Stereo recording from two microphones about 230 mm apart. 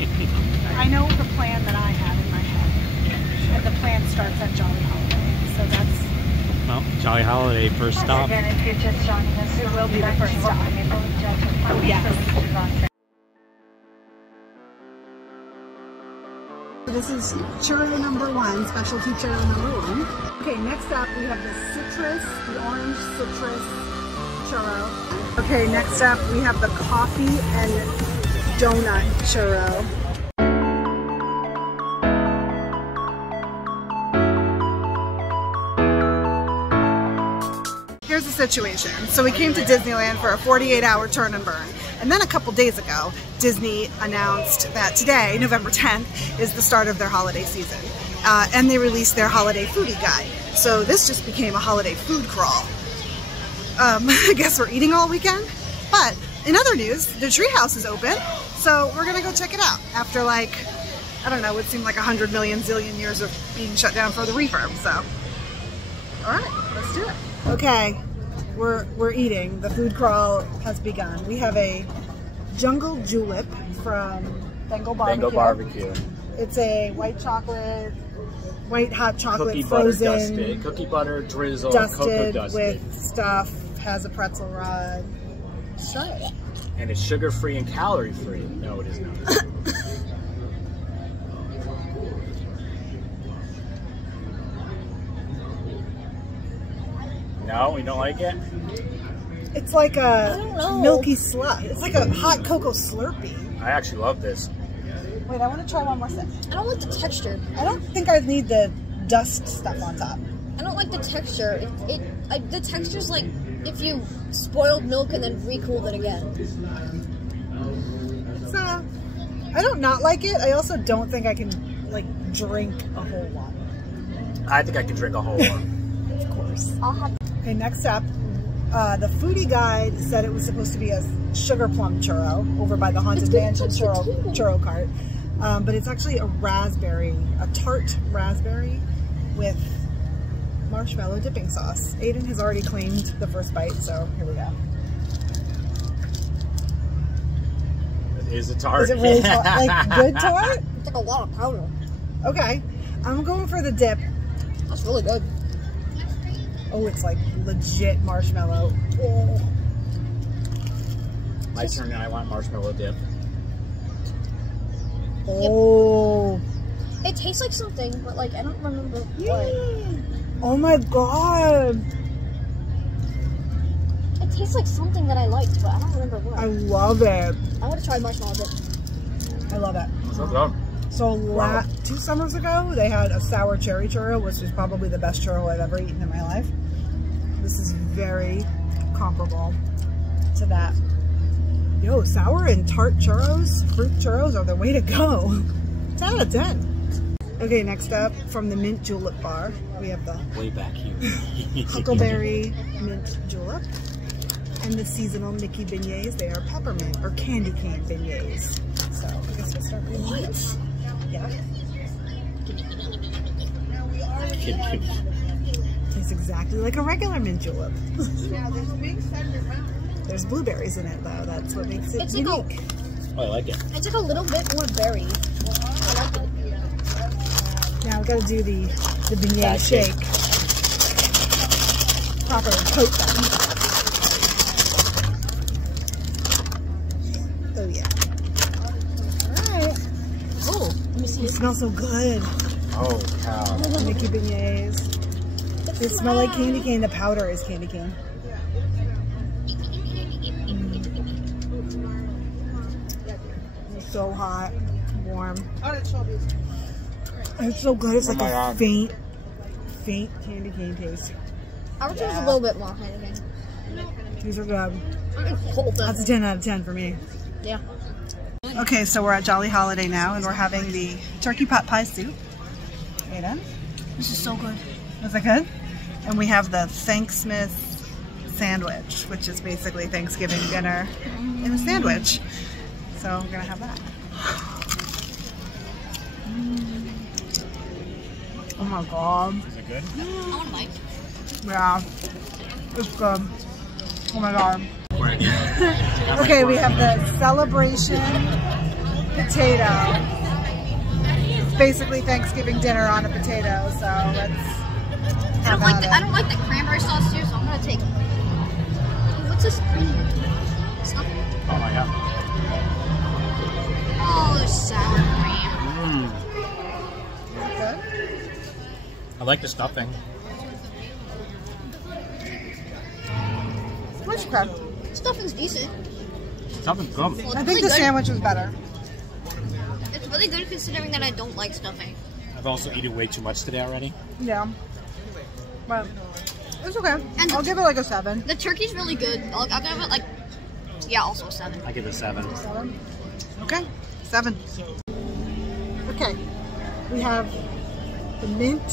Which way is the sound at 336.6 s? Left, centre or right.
Centre.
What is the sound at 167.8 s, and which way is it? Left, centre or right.
Speech, centre.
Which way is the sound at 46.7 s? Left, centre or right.
Centre.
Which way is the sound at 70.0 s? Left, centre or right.
Centre.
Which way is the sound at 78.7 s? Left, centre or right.
Centre.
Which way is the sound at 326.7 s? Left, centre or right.
Centre.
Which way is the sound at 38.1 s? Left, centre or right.
Centre.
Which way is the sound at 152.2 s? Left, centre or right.
Centre.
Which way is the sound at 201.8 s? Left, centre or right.
Centre.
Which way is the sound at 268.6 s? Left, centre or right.
Centre.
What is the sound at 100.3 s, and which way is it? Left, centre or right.
A woman's voice, centre.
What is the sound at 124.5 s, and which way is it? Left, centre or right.
Speech, centre.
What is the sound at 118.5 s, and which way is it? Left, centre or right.
Vehicle, centre.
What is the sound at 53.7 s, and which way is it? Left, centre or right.
A child's voice, centre.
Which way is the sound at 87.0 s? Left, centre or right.
Centre.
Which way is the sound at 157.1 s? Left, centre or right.
Centre.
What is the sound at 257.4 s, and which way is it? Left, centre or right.
Speech, centre.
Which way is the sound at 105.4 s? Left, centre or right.
Centre.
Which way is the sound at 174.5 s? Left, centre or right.
Centre.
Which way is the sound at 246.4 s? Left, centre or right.
Centre.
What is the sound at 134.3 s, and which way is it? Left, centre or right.
Speech, centre.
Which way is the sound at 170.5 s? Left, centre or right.
Centre.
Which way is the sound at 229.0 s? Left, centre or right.
Centre.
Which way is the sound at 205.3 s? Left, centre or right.
Centre.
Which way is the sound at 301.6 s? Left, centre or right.
Centre.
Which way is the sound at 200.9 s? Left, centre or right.
Centre.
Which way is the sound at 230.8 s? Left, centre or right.
Centre.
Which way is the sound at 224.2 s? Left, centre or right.
Centre.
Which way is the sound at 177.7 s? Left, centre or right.
Centre.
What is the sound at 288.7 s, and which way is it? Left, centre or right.
Speech, centre.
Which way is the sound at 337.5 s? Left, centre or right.
Centre.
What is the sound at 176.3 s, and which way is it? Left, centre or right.
Speech, centre.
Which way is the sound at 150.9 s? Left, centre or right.
Centre.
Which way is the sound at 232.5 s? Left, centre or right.
Centre.